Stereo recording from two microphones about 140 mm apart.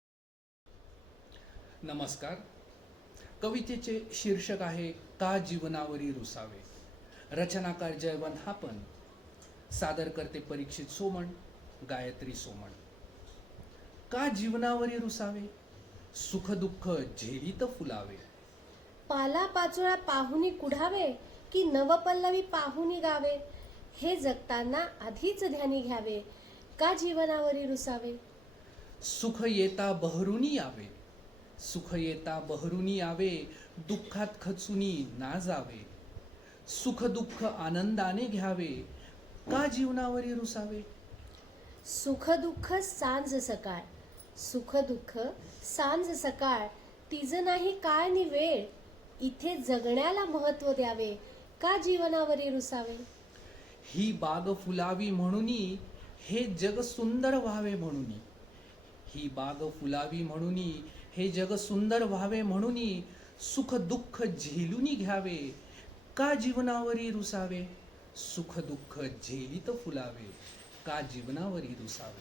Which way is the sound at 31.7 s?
5° left (ahead or behind).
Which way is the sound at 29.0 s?
5° left (ahead or behind).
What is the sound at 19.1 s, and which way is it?
A woman's voice, 25° right (ahead or behind).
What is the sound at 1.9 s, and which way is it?
Speech, 5° left (ahead or behind).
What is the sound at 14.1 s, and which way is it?
Speech, 10° left (ahead or behind).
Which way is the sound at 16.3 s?
10° left (ahead or behind).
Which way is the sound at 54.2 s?
5° left (ahead or behind).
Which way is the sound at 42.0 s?
20° right (ahead or behind).